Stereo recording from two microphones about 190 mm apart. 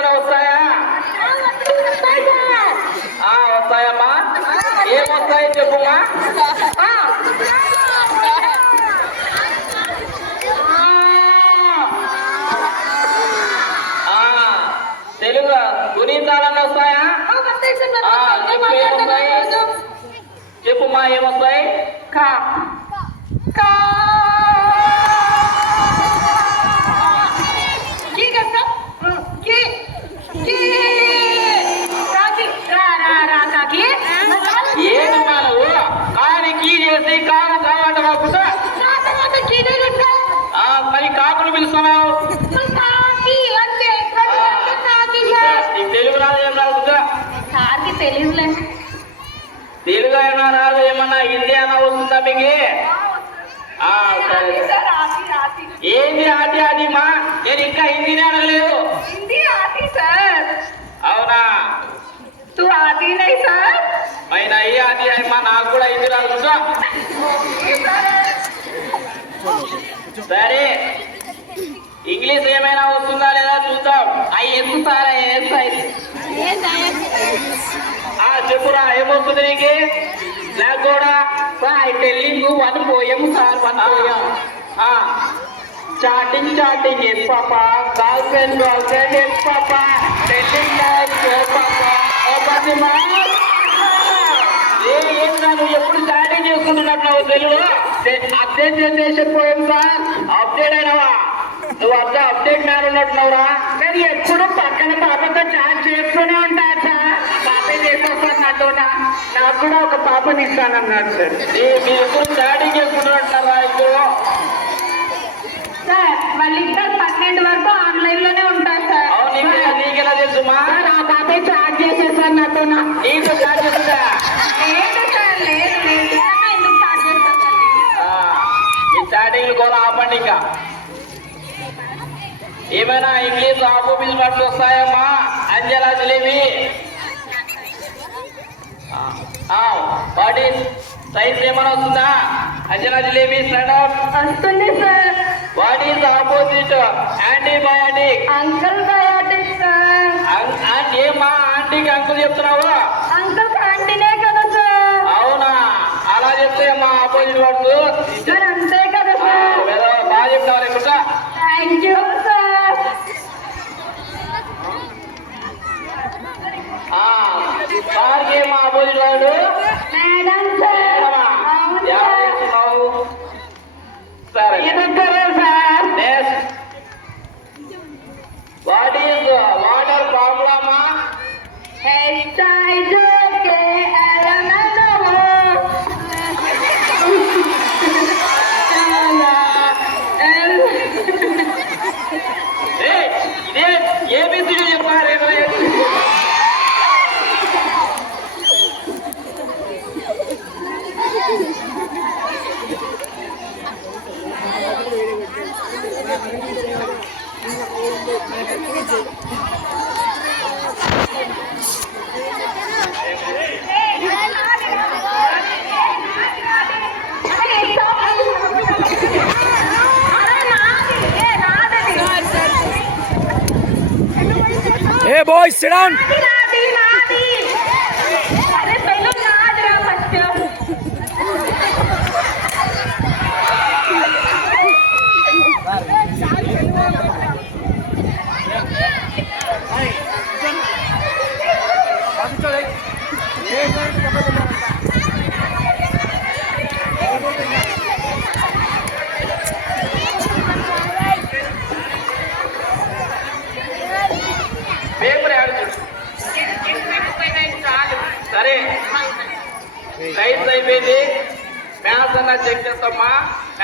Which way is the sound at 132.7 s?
55° left (ahead or behind).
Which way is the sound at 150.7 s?
60° left (ahead or behind).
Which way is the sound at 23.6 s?
60° left (ahead or behind).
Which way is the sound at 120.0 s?
55° left (ahead or behind).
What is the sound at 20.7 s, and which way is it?
A man's voice, 60° left (ahead or behind).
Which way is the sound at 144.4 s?
50° left (ahead or behind).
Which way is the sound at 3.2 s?
60° left (ahead or behind).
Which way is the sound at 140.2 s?
55° left (ahead or behind).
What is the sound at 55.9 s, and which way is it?
A man's voice, 60° left (ahead or behind).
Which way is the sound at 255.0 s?
60° left (ahead or behind).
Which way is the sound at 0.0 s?
60° left (ahead or behind).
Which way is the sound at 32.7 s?
60° left (ahead or behind).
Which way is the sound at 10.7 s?
60° left (ahead or behind).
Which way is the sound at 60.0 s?
60° left (ahead or behind).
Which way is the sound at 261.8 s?
60° left (ahead or behind).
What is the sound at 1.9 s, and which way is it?
Chatter, 60° left (ahead or behind).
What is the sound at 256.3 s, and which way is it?
Chatter, 60° left (ahead or behind).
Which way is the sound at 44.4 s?
55° left (ahead or behind).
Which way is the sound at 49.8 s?
55° left (ahead or behind).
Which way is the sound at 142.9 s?
50° left (ahead or behind).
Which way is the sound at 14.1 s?
60° left (ahead or behind).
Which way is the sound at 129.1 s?
60° left (ahead or behind).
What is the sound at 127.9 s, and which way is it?
Run, 55° left (ahead or behind).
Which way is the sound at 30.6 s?
55° left (ahead or behind).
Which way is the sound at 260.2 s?
60° left (ahead or behind).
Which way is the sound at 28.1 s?
60° left (ahead or behind).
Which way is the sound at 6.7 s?
60° left (ahead or behind).